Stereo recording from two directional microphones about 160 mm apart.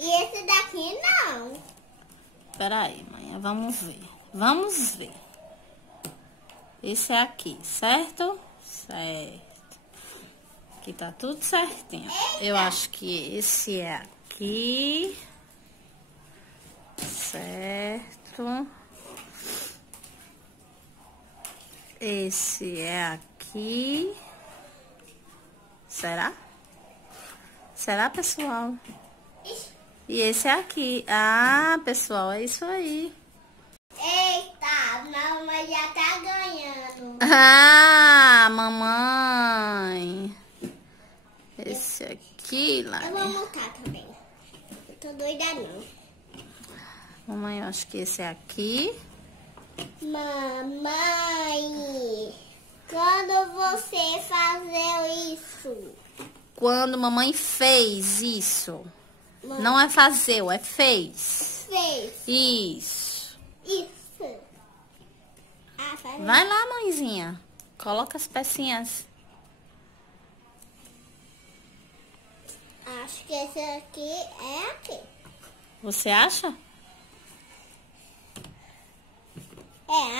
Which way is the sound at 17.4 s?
10° left (ahead or behind).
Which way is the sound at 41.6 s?
20° left (ahead or behind).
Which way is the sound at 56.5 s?
20° left (ahead or behind).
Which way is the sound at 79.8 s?
40° left (ahead or behind).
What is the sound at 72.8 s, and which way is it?
Speech, 25° left (ahead or behind).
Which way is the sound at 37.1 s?
20° left (ahead or behind).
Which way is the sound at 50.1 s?
35° left (ahead or behind).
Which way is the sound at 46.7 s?
20° left (ahead or behind).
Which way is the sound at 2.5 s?
40° left (ahead or behind).